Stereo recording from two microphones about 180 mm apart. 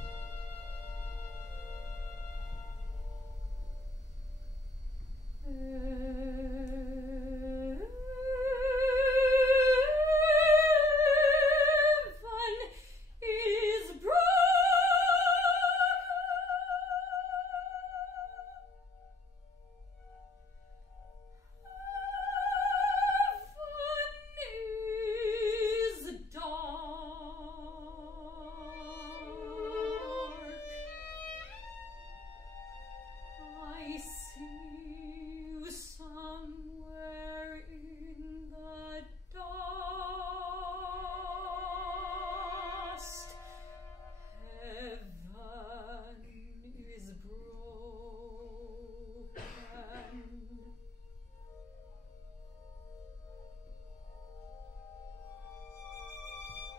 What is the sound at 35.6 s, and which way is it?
Female singing, 15° right (ahead or behind).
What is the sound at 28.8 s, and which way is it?
Music, 10° left (ahead or behind).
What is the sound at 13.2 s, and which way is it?
Opera, 15° right (ahead or behind).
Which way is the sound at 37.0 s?
15° right (ahead or behind).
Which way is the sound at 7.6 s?
15° right (ahead or behind).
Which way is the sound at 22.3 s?
15° right (ahead or behind).